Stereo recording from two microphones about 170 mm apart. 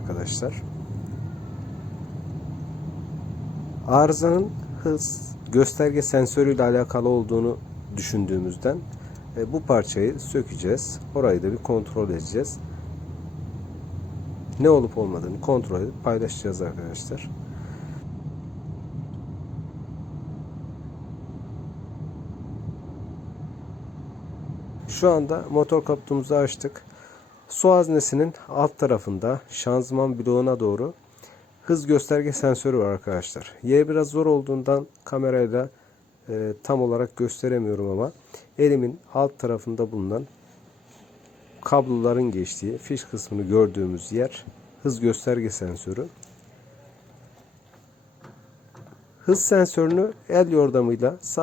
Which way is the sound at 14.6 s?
20° left (ahead or behind).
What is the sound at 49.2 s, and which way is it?
Speech, 15° left (ahead or behind).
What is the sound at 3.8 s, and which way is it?
Speech, 20° left (ahead or behind).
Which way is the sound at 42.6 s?
5° left (ahead or behind).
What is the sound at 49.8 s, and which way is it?
Speech, centre (ahead or behind).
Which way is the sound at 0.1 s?
20° left (ahead or behind).